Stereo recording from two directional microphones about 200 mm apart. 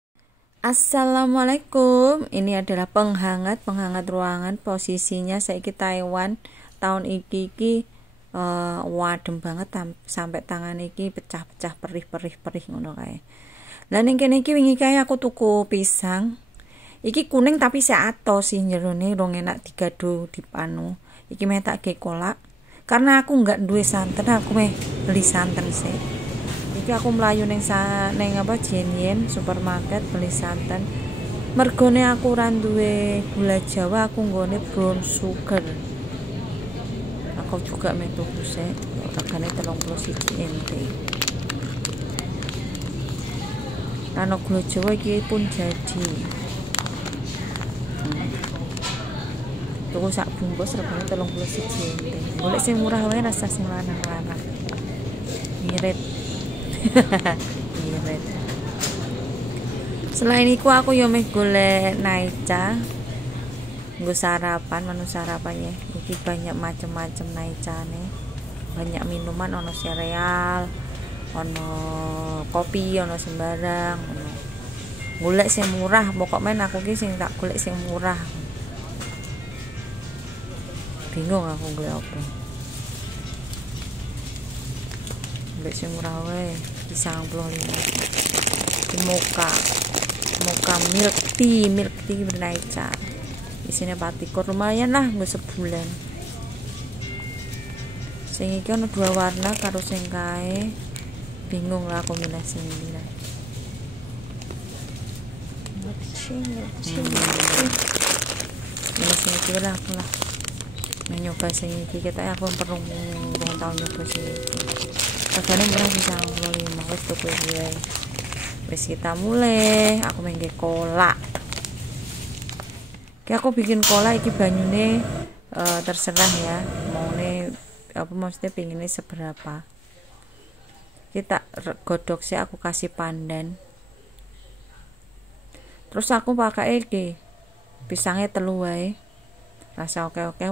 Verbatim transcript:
Assalamualaikum. Ini adalah penghangat penghangat ruangan. Posisinya saiki Taiwan tahun iki iki uh, wadem banget sampai tangan iki pecah-pecah perih-perih-perih ngono kae. Lah ning kene iki wingi kae aku tuku pisang. Iki kuning tapi sik atos sih jerone rong enak digado dipanu. Iki meh tak ge kolak. Karena aku enggak duwe santen, aku meh beli santen sih. Iki aku melayu neng sa neng apa Jenyen supermarket beli santan. Mergone aku ora duwe gula Jawa, aku nggone brown sugar. Aku juga metu sik, regane telung puluh siji ente. Karena gula Jawa iki pun jadi. Hmm. Tuku sak bungkus regane telung puluh siji ente. Golek sing murah wae rasa sing lanang-lanang. Irit. Selain itu aku yo meh golek naica nggo sarapan, menu sarapan ya. Iki banyak macam-macam naicane. Banyak minuman, ono sereal, ono kopi, ono sembarang, ono. Golek sing murah, pokok men aku ki sing tak golek sing murah. Bingung aku golek apa. Golek sing murah wae, pisang puluh lima. Mocha. Mocha milk tea, milk tea bernaica. Isinya patikur lumayan lah, nggak sebulan. Sing iki ono dua warna karo sing kae. Bingung lah kombinasi ini lah. Ini sing iki lah aku lah. Nyoba sing iki kita aku perlu rong tahun nyoba sing iki. Regane murah bisa sepuluh lima wis tuku gue. Wis kita mulai, aku mengge kolak. Ki aku bikin kolak iki banyune uh, terserah ya. Maune apa maksudnya pinginnya seberapa. Kita godok sih aku kasih pandan. Terus aku pakai iki pisangnya telu wae. Rasa oke-oke.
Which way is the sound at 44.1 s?
10° right (ahead or behind).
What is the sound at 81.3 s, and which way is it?
Speech, 10° right (ahead or behind).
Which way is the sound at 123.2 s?
10° right (ahead or behind).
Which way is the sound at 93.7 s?
10° right (ahead or behind).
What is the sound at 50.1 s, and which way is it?
A woman's voice, 10° right (ahead or behind).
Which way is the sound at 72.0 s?
10° right (ahead or behind).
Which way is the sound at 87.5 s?
35° right (ahead or behind).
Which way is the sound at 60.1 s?
10° right (ahead or behind).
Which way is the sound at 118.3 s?
10° right (ahead or behind).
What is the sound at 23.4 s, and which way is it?
A woman's voice, 10° right (ahead or behind).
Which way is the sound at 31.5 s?
10° right (ahead or behind).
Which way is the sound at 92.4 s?
10° right (ahead or behind).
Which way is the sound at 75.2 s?
10° right (ahead or behind).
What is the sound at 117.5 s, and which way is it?
Speech, 30° right (ahead or behind).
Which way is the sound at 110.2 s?
30° right (ahead or behind).